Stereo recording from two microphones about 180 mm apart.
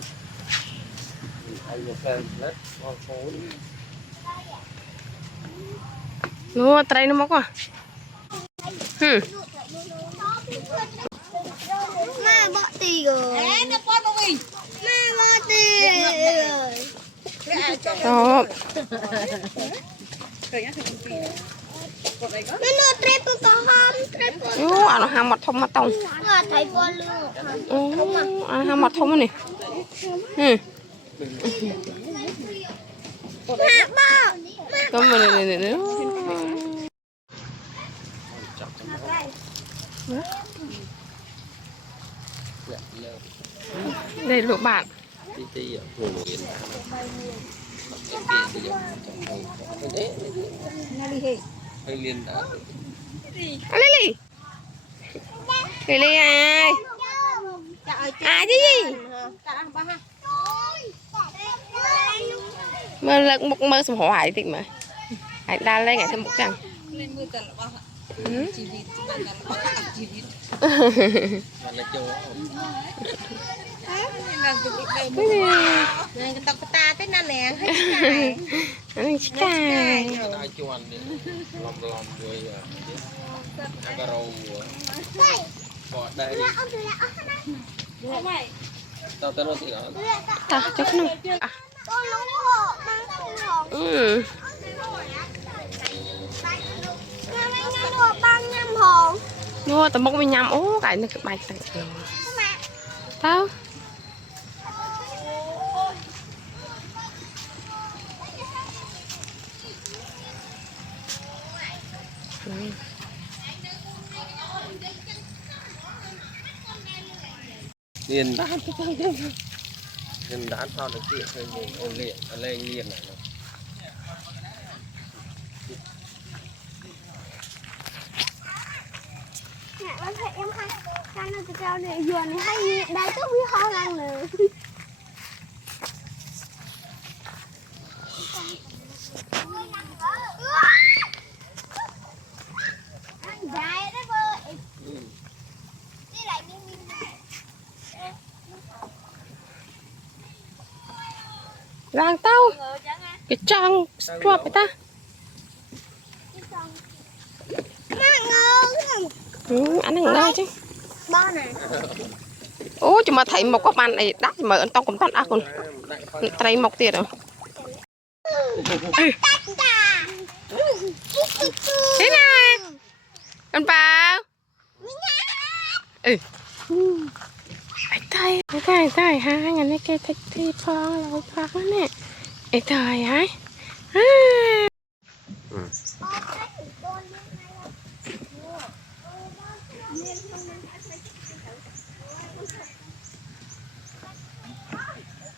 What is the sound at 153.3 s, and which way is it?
Speech, 30° right (ahead or behind).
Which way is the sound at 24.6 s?
Centre (ahead or behind).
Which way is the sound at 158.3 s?
50° left (ahead or behind).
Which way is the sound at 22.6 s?
45° right (ahead or behind).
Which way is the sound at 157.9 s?
45° left (ahead or behind).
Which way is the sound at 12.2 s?
35° right (ahead or behind).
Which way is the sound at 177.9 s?
10° right (ahead or behind).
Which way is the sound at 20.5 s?
50° left (ahead or behind).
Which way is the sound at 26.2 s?
90° right.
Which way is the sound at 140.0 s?
15° right (ahead or behind).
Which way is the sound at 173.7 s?
Centre (ahead or behind).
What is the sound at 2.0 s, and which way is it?
Speech, 40° left (ahead or behind).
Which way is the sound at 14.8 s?
55° right (ahead or behind).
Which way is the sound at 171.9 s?
Centre (ahead or behind).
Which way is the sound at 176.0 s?
5° right (ahead or behind).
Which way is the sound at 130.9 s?
10° left (ahead or behind).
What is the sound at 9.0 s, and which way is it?
Speech, 10° right (ahead or behind).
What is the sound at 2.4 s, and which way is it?
Speech, 25° left (ahead or behind).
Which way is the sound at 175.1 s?
10° left (ahead or behind).